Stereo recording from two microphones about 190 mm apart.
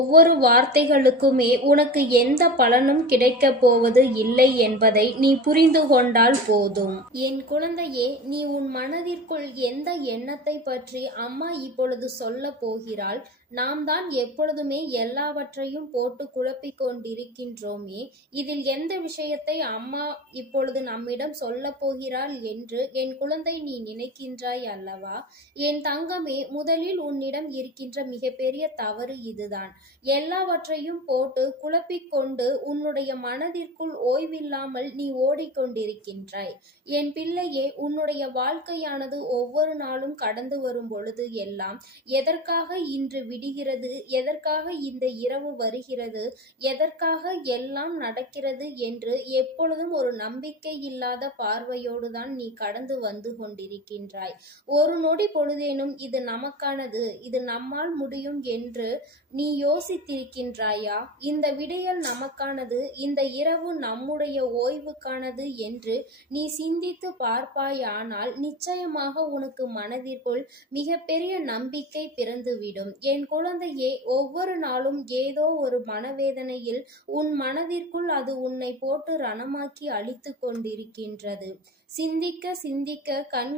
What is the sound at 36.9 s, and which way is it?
A woman's voice, 55° right (ahead or behind).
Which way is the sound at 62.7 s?
60° right (ahead or behind).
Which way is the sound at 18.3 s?
55° right (ahead or behind).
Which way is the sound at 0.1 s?
55° right (ahead or behind).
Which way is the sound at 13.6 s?
55° right (ahead or behind).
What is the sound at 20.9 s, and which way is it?
A woman's voice, 55° right (ahead or behind).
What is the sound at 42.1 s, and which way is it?
A woman's voice, 55° right (ahead or behind).